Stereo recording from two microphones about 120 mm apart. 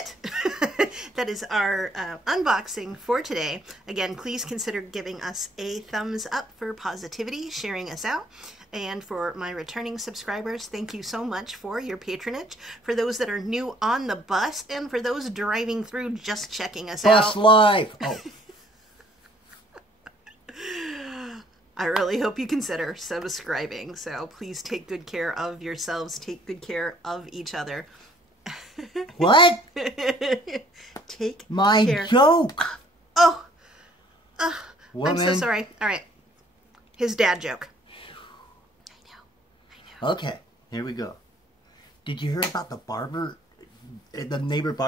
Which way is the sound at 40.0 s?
40° left (ahead or behind).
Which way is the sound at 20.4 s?
5° right (ahead or behind).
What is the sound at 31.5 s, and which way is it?
Speech, 40° left (ahead or behind).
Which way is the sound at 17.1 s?
45° left (ahead or behind).